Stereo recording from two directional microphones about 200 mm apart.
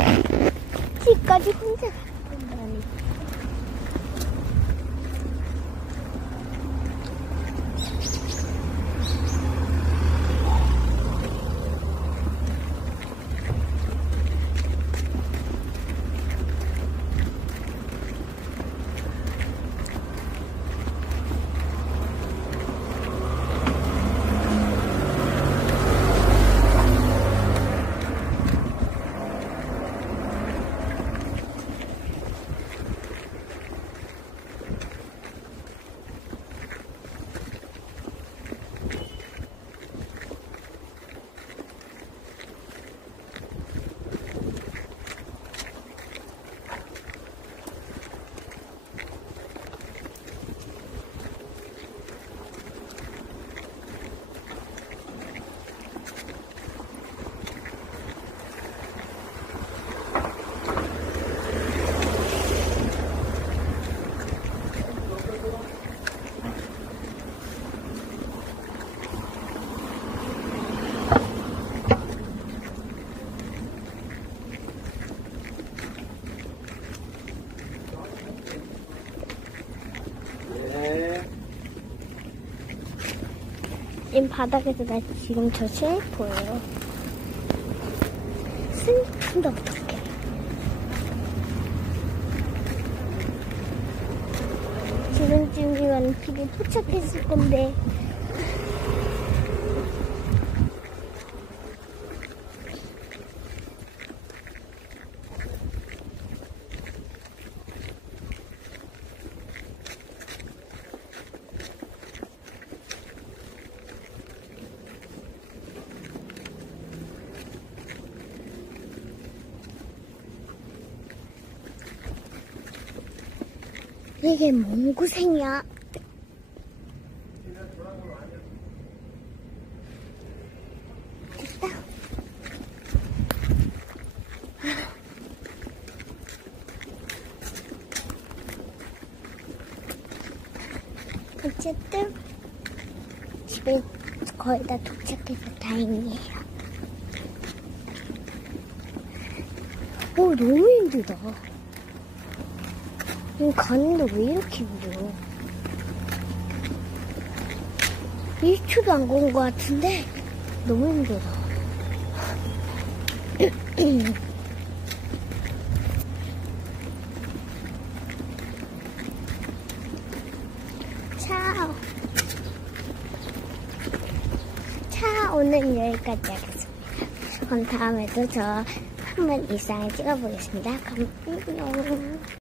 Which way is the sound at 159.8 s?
Centre (ahead or behind).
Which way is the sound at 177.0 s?
10° left (ahead or behind).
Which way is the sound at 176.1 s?
Centre (ahead or behind).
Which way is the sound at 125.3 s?
Centre (ahead or behind).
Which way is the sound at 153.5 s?
15° left (ahead or behind).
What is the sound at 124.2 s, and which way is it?
Speech, 10° left (ahead or behind).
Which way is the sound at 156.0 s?
55° right (ahead or behind).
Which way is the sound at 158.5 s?
5° left (ahead or behind).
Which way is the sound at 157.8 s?
55° right (ahead or behind).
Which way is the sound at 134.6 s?
10° left (ahead or behind).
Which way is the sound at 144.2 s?
10° left (ahead or behind).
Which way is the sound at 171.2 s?
15° left (ahead or behind).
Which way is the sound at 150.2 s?
10° left (ahead or behind).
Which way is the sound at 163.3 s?
10° left (ahead or behind).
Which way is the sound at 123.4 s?
40° right (ahead or behind).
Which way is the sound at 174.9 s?
5° left (ahead or behind).